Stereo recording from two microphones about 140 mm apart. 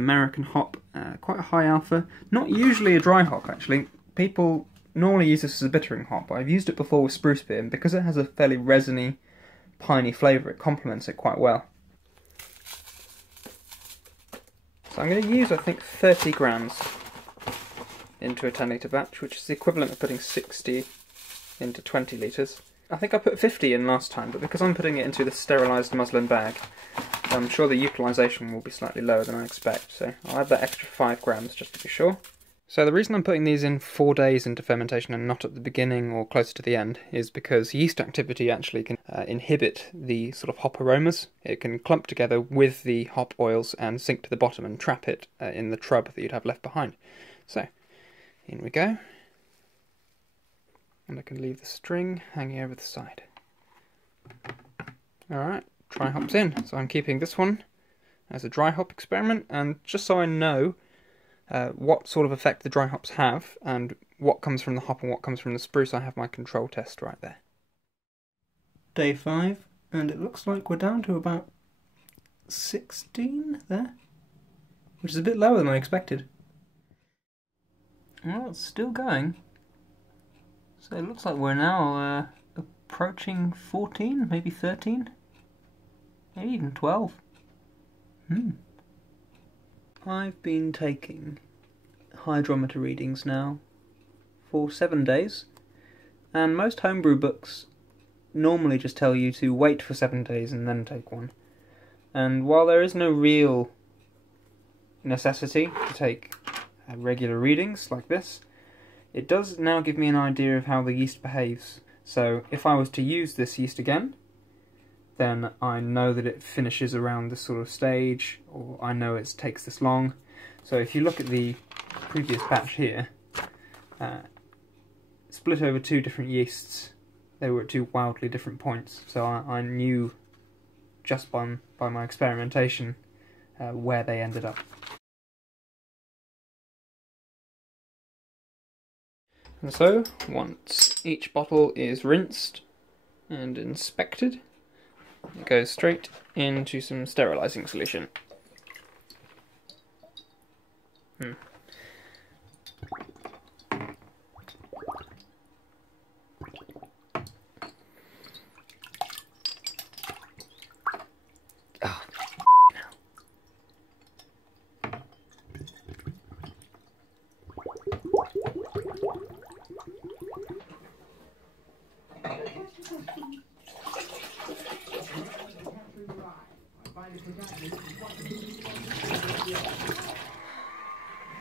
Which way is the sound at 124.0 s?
20° left (ahead or behind).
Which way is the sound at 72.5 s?
5° right (ahead or behind).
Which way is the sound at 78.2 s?
5° left (ahead or behind).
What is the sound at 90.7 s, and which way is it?
Speech, 5° left (ahead or behind).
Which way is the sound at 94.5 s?
Centre (ahead or behind).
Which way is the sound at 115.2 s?
15° left (ahead or behind).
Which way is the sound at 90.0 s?
5° left (ahead or behind).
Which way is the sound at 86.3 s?
5° left (ahead or behind).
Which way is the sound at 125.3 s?
15° left (ahead or behind).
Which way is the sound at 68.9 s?
5° right (ahead or behind).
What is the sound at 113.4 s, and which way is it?
Speech, 15° left (ahead or behind).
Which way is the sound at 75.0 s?
5° right (ahead or behind).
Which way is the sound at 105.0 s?
10° left (ahead or behind).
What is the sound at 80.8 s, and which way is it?
Speech, 5° left (ahead or behind).